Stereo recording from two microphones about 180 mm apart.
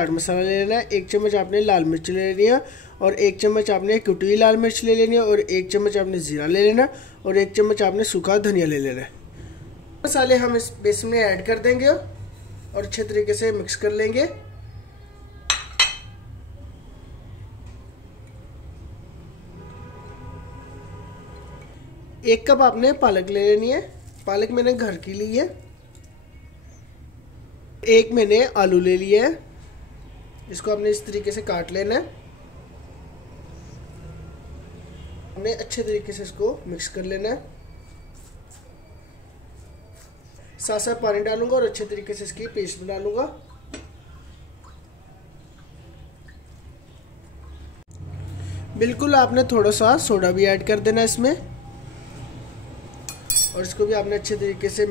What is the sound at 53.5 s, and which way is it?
Speech, 55° left (ahead or behind).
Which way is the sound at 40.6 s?
55° left (ahead or behind).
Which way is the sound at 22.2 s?
55° left (ahead or behind).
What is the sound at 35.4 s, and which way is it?
Speech, 55° left (ahead or behind).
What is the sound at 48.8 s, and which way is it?
Speech, 55° left (ahead or behind).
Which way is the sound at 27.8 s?
55° left (ahead or behind).